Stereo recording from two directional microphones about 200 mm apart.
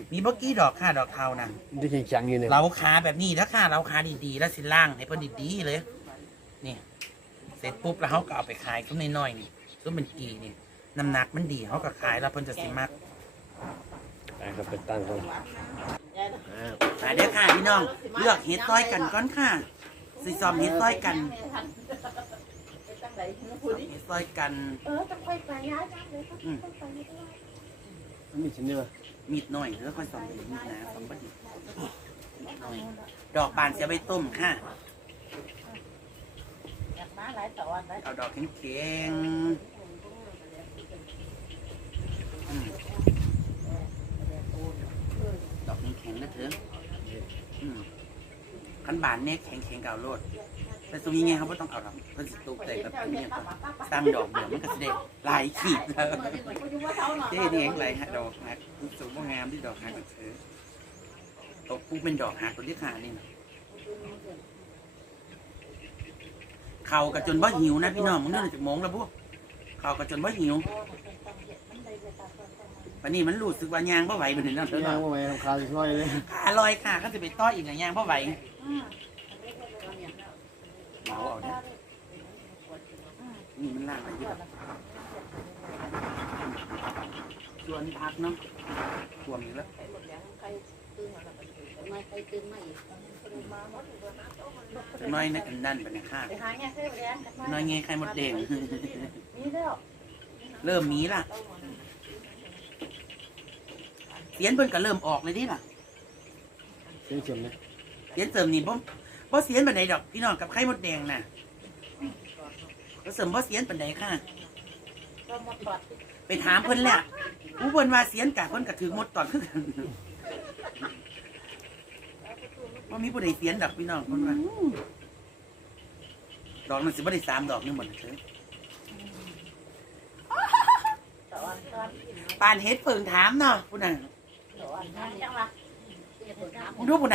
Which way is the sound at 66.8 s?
10° left (ahead or behind).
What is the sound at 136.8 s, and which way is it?
Speech, 10° left (ahead or behind).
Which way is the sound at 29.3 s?
10° left (ahead or behind).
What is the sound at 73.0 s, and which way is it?
Speech, 10° left (ahead or behind).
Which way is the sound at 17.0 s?
10° left (ahead or behind).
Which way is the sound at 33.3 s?
10° left (ahead or behind).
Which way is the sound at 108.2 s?
10° left (ahead or behind).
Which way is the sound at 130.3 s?
5° left (ahead or behind).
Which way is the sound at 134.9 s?
10° right (ahead or behind).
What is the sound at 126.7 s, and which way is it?
Speech, 10° left (ahead or behind).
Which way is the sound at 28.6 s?
5° right (ahead or behind).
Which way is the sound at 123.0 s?
10° left (ahead or behind).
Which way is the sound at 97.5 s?
10° left (ahead or behind).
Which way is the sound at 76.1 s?
15° left (ahead or behind).